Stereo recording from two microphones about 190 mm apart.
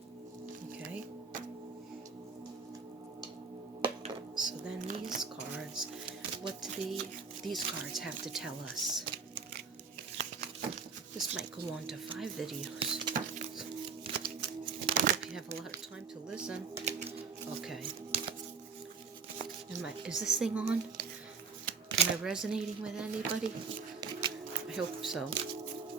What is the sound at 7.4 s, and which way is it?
Speech, centre (ahead or behind).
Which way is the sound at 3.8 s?
25° right (ahead or behind).